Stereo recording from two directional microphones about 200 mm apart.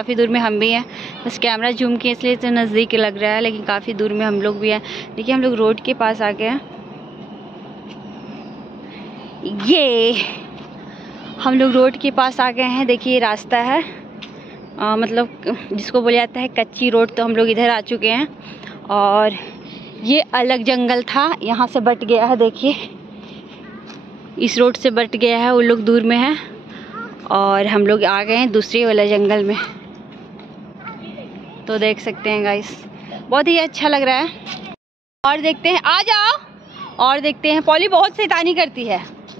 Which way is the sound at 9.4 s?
5° left (ahead or behind).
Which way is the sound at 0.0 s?
Centre (ahead or behind).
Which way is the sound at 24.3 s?
5° right (ahead or behind).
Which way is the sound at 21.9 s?
30° right (ahead or behind).